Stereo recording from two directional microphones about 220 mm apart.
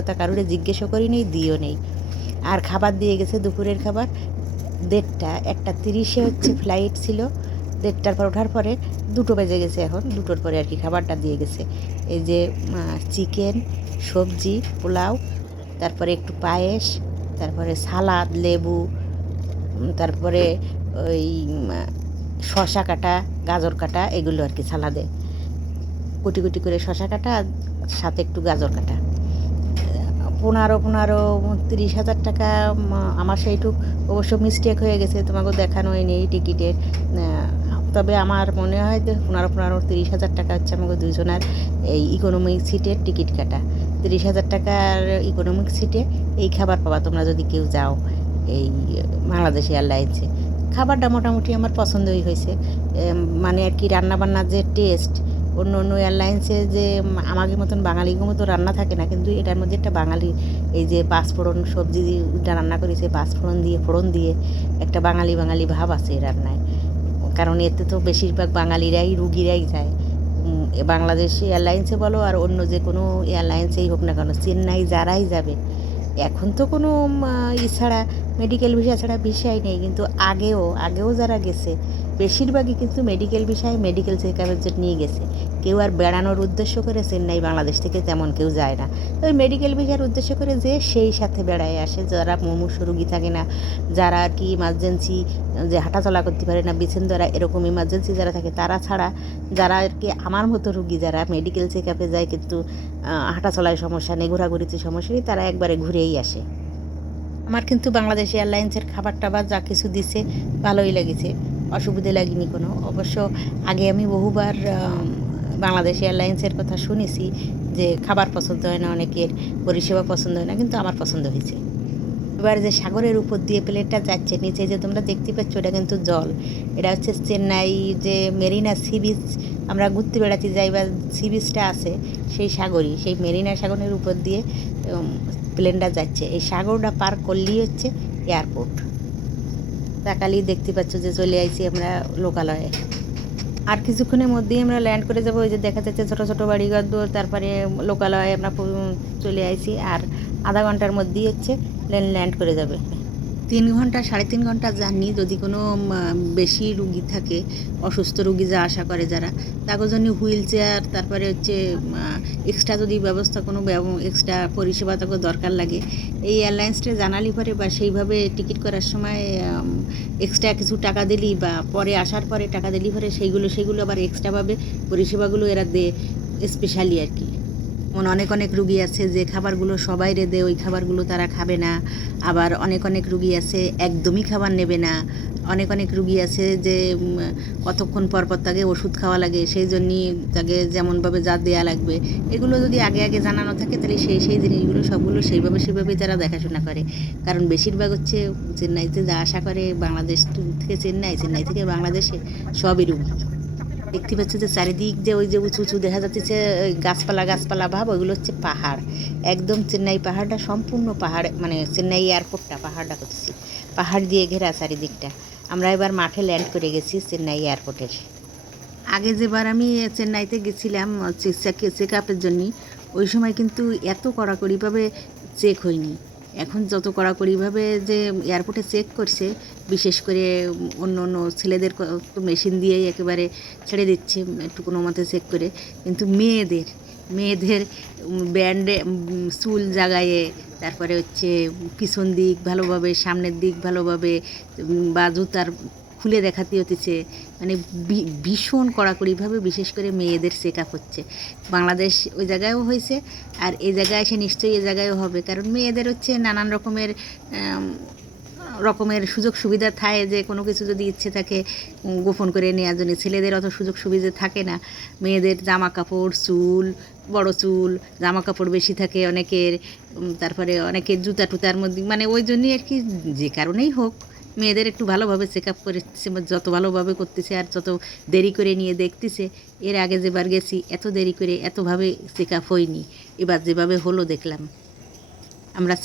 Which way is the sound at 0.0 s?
5° right (ahead or behind).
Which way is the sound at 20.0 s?
5° right (ahead or behind).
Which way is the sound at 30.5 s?
5° right (ahead or behind).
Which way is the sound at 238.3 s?
Centre (ahead or behind).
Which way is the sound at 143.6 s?
5° right (ahead or behind).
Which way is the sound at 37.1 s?
5° right (ahead or behind).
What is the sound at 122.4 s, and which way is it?
A woman's voice, 5° right (ahead or behind).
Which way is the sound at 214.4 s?
10° right (ahead or behind).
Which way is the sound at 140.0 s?
Centre (ahead or behind).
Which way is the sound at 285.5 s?
Centre (ahead or behind).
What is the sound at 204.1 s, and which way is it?
A man's voice, centre (ahead or behind).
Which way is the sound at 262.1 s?
5° left (ahead or behind).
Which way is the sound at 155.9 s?
Centre (ahead or behind).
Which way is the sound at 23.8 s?
5° right (ahead or behind).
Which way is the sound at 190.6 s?
Centre (ahead or behind).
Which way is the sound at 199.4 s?
5° right (ahead or behind).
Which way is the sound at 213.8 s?
10° right (ahead or behind).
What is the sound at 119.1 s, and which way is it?
A woman's voice, 5° right (ahead or behind).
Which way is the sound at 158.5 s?
Centre (ahead or behind).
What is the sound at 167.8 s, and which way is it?
Speech, centre (ahead or behind).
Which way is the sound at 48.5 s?
10° right (ahead or behind).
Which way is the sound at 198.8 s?
35° left (ahead or behind).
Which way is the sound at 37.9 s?
5° right (ahead or behind).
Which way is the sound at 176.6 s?
Centre (ahead or behind).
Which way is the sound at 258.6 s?
Centre (ahead or behind).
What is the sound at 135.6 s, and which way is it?
A woman's voice, 5° right (ahead or behind).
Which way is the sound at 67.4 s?
5° right (ahead or behind).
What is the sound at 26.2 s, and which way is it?
Speech, 5° right (ahead or behind).